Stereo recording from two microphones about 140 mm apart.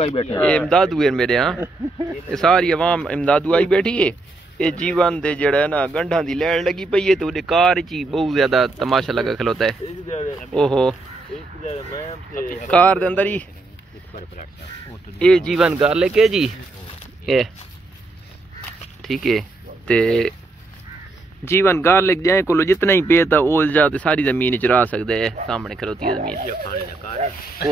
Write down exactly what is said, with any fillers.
ये इमदादू है मेरे हाँ ये सारी आवाम इमदादू आई बैठी है ये जीवन दे जड़ा है ना गंढा दी लैन लगी पई है तो उहदे कार च बहुत ज्यादा तमाशा लगा खलोता है ओहो कार दे अंदर ही ये जीवन घर लेके जी ये ठीक है ते जीवन गार लेके जाए को जितना ही पे था वो जाते सारी जमीन च रह सकता है सामने खलोती है जमीन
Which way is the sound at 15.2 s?
5° left (ahead or behind).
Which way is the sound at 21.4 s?
20° left (ahead or behind).